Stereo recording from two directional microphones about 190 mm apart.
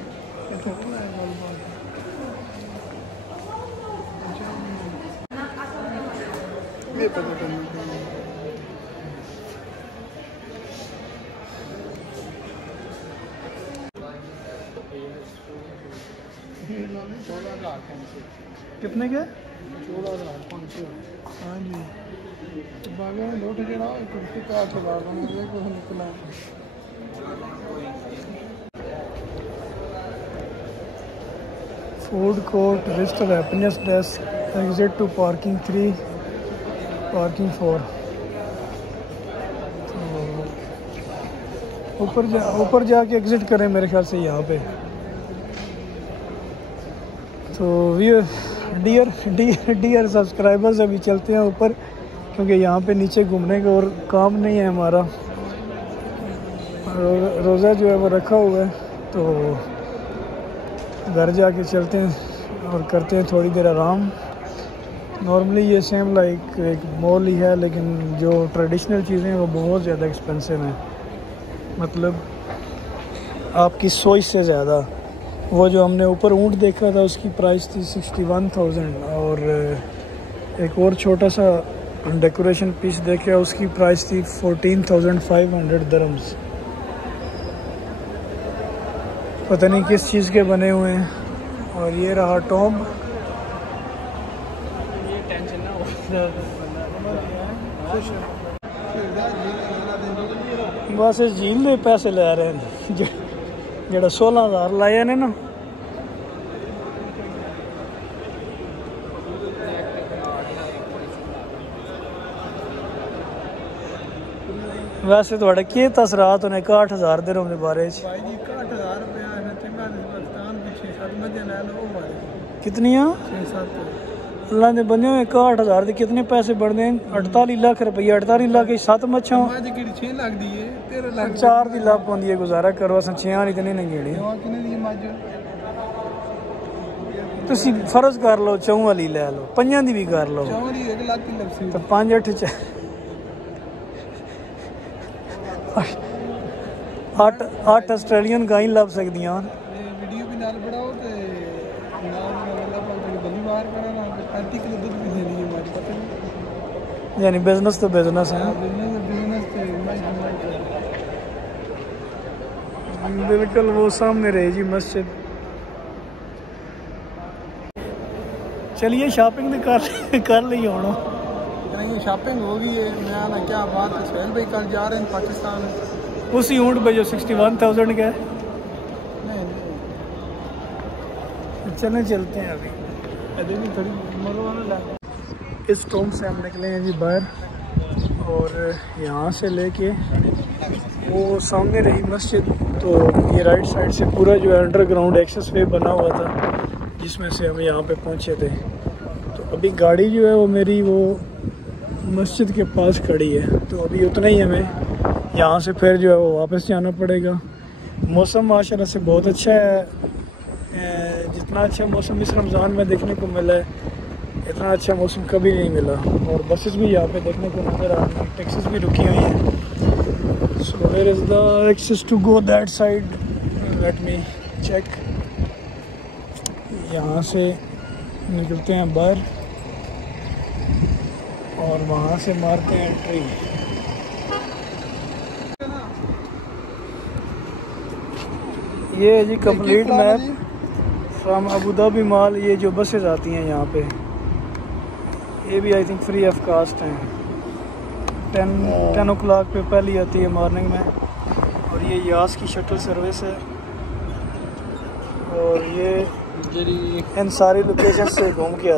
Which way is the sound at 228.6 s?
30° left (ahead or behind).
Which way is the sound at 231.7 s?
30° left (ahead or behind).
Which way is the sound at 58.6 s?
25° left (ahead or behind).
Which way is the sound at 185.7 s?
10° left (ahead or behind).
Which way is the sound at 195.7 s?
Centre (ahead or behind).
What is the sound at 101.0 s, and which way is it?
A man's voice, 25° left (ahead or behind).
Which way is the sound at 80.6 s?
10° left (ahead or behind).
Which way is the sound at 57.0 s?
25° left (ahead or behind).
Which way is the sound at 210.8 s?
30° left (ahead or behind).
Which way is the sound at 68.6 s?
15° left (ahead or behind).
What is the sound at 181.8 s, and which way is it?
Speech, 15° right (ahead or behind).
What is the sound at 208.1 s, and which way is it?
Speech, 40° left (ahead or behind).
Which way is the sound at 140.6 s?
30° left (ahead or behind).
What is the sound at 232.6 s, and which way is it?
Vehicle, 50° left (ahead or behind).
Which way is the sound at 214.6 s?
30° left (ahead or behind).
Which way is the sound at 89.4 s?
20° left (ahead or behind).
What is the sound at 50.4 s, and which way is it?
Speech, 15° left (ahead or behind).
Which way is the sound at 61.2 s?
20° left (ahead or behind).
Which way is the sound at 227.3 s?
25° left (ahead or behind).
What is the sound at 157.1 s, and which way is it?
Speech, 10° left (ahead or behind).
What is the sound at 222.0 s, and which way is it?
Speech, 25° left (ahead or behind).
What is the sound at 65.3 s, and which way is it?
Speech, 30° left (ahead or behind).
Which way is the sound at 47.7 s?
25° left (ahead or behind).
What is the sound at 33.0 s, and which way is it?
Speech, 15° left (ahead or behind).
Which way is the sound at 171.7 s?
25° right (ahead or behind).